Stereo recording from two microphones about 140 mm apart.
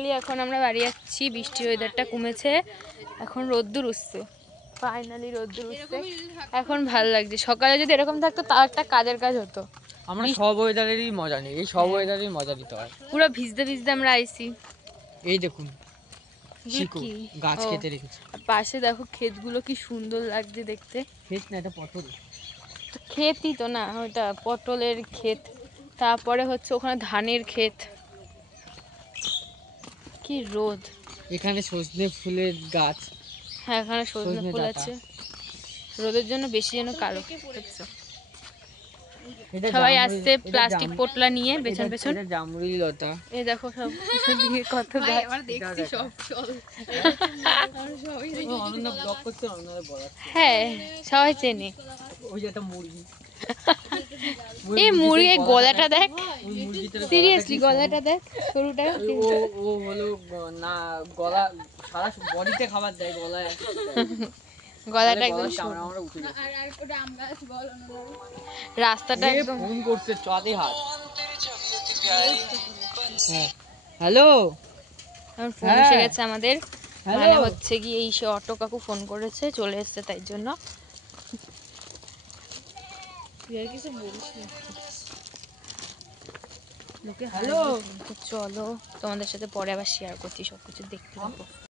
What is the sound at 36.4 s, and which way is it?
A woman's voice, centre (ahead or behind).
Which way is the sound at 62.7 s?
45° left (ahead or behind).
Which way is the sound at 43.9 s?
90° right.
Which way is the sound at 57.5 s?
90° left.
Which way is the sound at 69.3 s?
20° right (ahead or behind).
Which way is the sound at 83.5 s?
85° right.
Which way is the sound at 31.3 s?
90° right.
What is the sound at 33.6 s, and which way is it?
A woman's voice, centre (ahead or behind).